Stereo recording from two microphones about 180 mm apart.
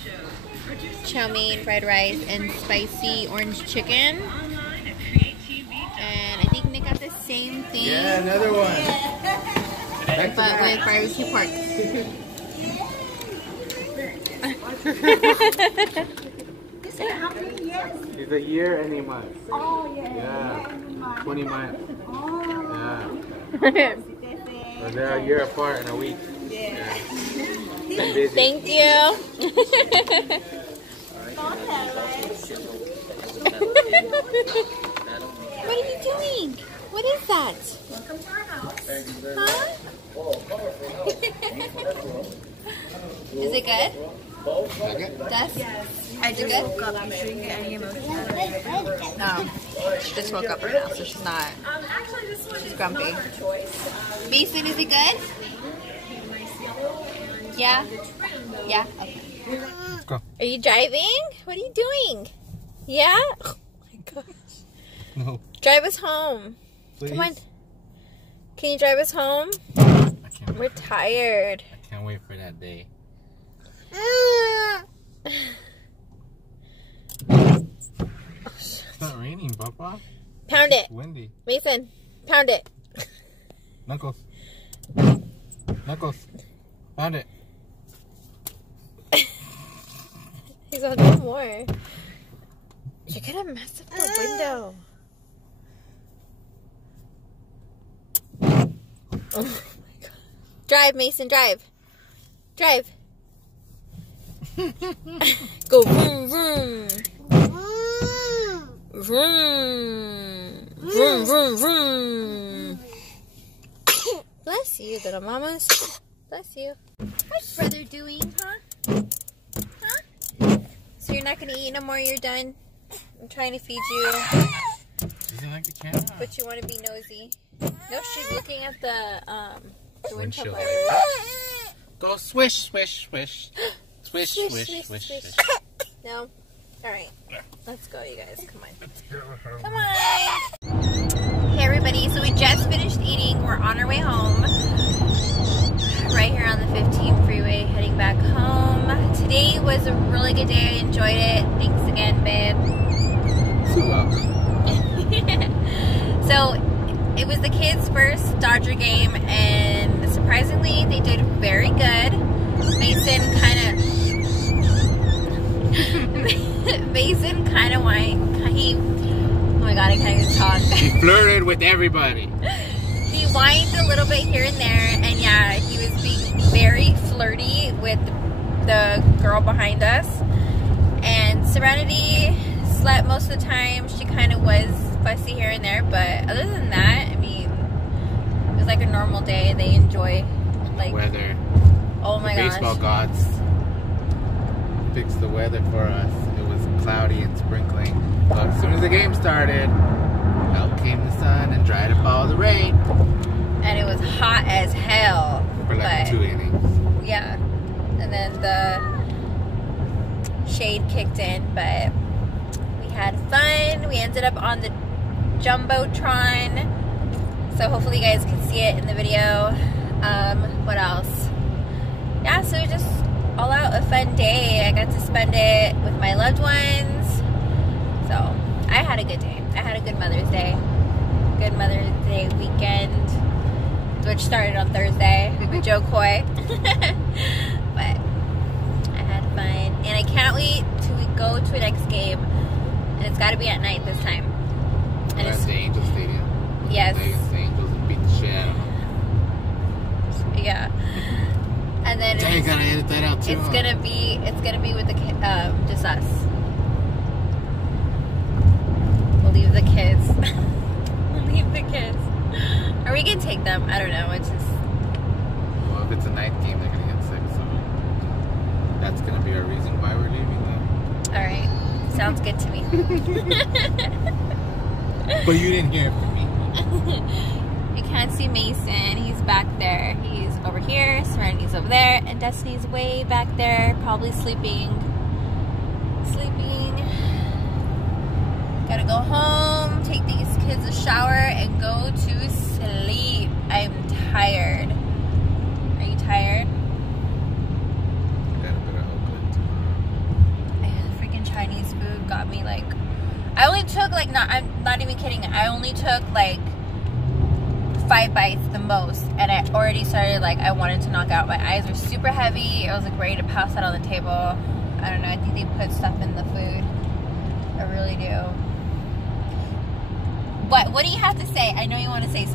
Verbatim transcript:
chow mein, fried rice, and spicy orange chicken. And I think Nick got the same thing. Yeah, another one. But with barbecue pork. You say how many years? It's a year and a month. Oh, yeah. Yeah. twenty months. Oh. Yeah. So they're a year apart in a week. Yeah. Yeah. Busy. Thank you. What are you doing? What is that? Welcome to our house. Huh? Is it good? Yes. Yes. I just good? woke up. You shouldn't get any emotion. No. She just woke up right now, so she's not. Um, actually, this one she's grumpy. Is not her choice. Um, Mason, is it good? Yeah. Yeah. Okay. Let's go. Are you driving? What are you doing? Yeah. Oh my gosh. No. Drive us home. Please? Come on. Can you drive us home? I can't We're tired. I can't wait for that day. It's not raining, Papa. Pound it. It's windy. Mason, pound it. Knuckles. Knuckles. Pound it. He's on no more. You're gonna mess up the window. Oh my god. Drive, Mason, drive. Drive. Go vroom vroom. Vroom. Vroom vroom vroom. Bless you, little mamas. Bless you. How's brother doing, huh? Huh? So you're not gonna eat no more, you're done? I'm trying to feed you. Doesn't like the camera. But you want to be nosy. No, she's looking at the um the windshield. Go swish, swish, swish. Swish, swish, swish, swish, swish, swish. No? Alright. Let's go, you guys. Come on. Come on! Hey, everybody. So we just finished eating. We're on our way home. Right here on the fifteen freeway, heading back home. Today was a really good day. I enjoyed it. Thanks again, babe. So, it was the kids' first Dodger game, and surprisingly, they did very good. Mason kind of... Mason kind of went... He... Oh my god, I can't even talk. He flirted with everybody. He whined a little bit here and there, and yeah, he was being very flirty with the girl behind us. And Serenity slept most of the time. She kind of was fussy here and there, but other than that, I mean, it was like a normal day. They enjoy like weather. Oh my gosh. The baseball gods fixed the weather for us. It was cloudy and sprinkling, but as soon as the game started, out came the sun and dried up all the rain. And it was hot as hell. For like but, two innings. Yeah. And then the shade kicked in, but we had fun. We ended up on the Jumbotron. So hopefully you guys can see it in the video. Um, what else? Yeah, so it was just all out a fun day. I got to spend it with my loved ones. So I had a good day. I had a good Mother's Day. Good Mother's Day weekend, which started on Thursday with Joe Coy. But I had fun. And I can't wait to go to the next game. And it's got to be at night this time. And well, it's the Angels Stadium. Yes. The Angels and beat the shit out of them. Yeah. And then Dang, it's, gotta edit that out too, it's huh? gonna be it's gonna be with the um, just us. We'll leave the kids. We'll leave the kids. Or we can take them. I don't know. It's just. Well, if it's a night game, they're gonna get sick. So that's gonna be our reason why we're leaving them. All right. Sounds good to me. But you didn't hear it from me. You can't see Mason. He's back there. He's over here. Serenity's over there. And Destiny's way back there. Probably sleeping. Sleeping. Gotta go home. Take these kids a shower and go to sleep. I'm tired. Are you tired? I gotta go to Oakland tomorrow. Freaking Chinese food got me like... I only took like... not. I'm not even kidding. I only took like... five bites the most, and I already started like I wanted to knock out. My eyes were super heavy. I was like ready to pass out on the table. I don't know, I think they put stuff in the food. I really do. What what do you have to say? I know you want to say something.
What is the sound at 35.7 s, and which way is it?
A child's voice, 30° right (ahead or behind).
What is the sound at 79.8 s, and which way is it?
Speech, 25° left (ahead or behind).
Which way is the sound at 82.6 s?
20° left (ahead or behind).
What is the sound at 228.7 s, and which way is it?
Speech, centre (ahead or behind).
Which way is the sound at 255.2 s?
Centre (ahead or behind).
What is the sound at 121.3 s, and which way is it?
Speech, 20° left (ahead or behind).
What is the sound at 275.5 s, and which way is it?
Speech, 30° left (ahead or behind).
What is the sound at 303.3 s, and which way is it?
Speech, 5° right (ahead or behind).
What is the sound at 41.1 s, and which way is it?
A child's voice, 20° right (ahead or behind).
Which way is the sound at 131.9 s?
65° left (ahead or behind).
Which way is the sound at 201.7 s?
20° left (ahead or behind).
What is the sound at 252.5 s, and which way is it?
Speech, 45° left (ahead or behind).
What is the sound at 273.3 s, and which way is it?
Speech, centre (ahead or behind).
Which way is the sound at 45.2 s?
25° right (ahead or behind).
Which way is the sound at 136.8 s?
20° left (ahead or behind).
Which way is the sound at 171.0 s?
45° left (ahead or behind).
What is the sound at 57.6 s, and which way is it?
A woman's voice, 35° right (ahead or behind).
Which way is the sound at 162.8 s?
Centre (ahead or behind).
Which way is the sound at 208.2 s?
Centre (ahead or behind).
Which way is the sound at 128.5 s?
25° left (ahead or behind).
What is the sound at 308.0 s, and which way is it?
Speech, 10° right (ahead or behind).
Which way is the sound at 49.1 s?
10° right (ahead or behind).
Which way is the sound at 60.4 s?
30° left (ahead or behind).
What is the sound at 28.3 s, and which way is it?
A woman's voice, 30° left (ahead or behind).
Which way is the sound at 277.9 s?
40° right (ahead or behind).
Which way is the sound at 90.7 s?
25° left (ahead or behind).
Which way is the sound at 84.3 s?
25° left (ahead or behind).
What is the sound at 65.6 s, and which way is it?
A woman's voice, 25° left (ahead or behind).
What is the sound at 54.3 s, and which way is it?
A woman's voice, 40° right (ahead or behind).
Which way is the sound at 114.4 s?
25° left (ahead or behind).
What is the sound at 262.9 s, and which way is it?
Speech, centre (ahead or behind).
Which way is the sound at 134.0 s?
75° left (ahead or behind).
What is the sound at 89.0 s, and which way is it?
Cough, 30° left (ahead or behind).